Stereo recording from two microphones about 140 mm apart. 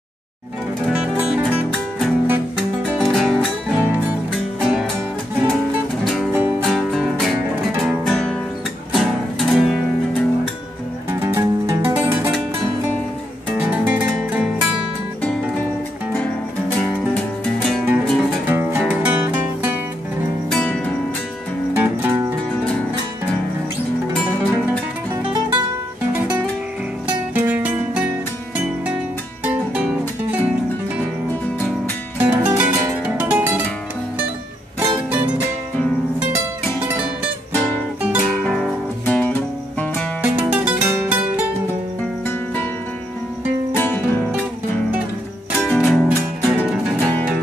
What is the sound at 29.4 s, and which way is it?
Music, 10° right (ahead or behind).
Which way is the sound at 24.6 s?
10° right (ahead or behind).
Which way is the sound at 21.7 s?
20° right (ahead or behind).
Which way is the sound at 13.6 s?
10° right (ahead or behind).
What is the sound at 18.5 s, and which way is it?
Music, 15° right (ahead or behind).